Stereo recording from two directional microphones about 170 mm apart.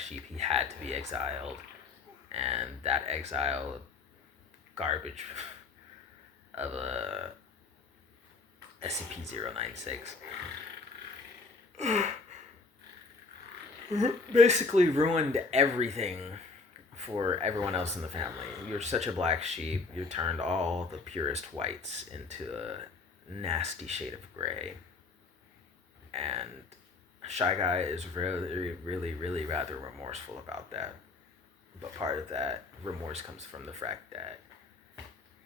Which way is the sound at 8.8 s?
40° right (ahead or behind).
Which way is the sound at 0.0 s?
40° right (ahead or behind).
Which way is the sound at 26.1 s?
35° right (ahead or behind).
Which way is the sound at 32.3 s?
40° right (ahead or behind).